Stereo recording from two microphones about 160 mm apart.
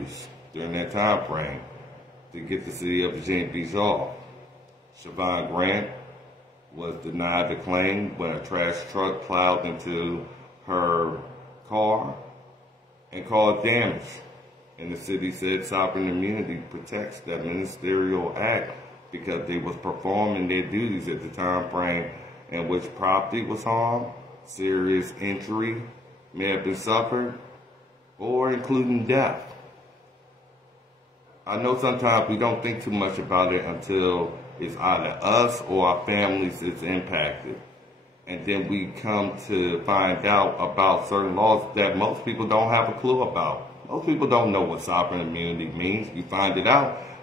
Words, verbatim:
during that time frame to get the city of Virginia Beach off. Siobhan Grant was denied the claim when a trash truck plowed into her car and caused damage. And the city said sovereign immunity protects that ministerial act because they was performing their duties at the time frame in which property was harmed, serious injury may have been suffered, or including death. I know sometimes we don't think too much about it until it's either us or our families that's impacted. And then we come to find out about certain laws that most people don't have a clue about. Most people don't know what sovereign immunity means. You find it out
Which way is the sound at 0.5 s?
20° right (ahead or behind).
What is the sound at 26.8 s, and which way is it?
A man's voice, 20° right (ahead or behind).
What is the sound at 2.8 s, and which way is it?
Speech, 20° right (ahead or behind).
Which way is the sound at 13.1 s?
20° right (ahead or behind).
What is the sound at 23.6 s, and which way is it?
A man's voice, 20° right (ahead or behind).